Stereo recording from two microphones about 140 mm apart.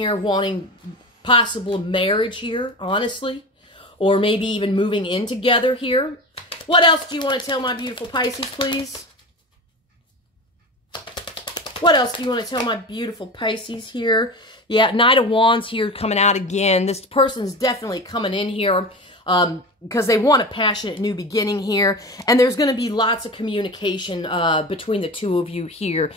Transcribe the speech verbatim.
here wanting possible marriage here, honestly. Or maybe even moving in together here. What else do you want to tell my beautiful Pisces, please? What else do you want to tell my beautiful Pisces here? Yeah, Knight of Wands here coming out again. This person's definitely coming in here um, because they want a passionate new beginning here. And there's going to be lots of communication uh, between the two of you here.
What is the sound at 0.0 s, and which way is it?
Speech, 35° left (ahead or behind).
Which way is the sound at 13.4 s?
35° left (ahead or behind).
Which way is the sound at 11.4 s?
30° left (ahead or behind).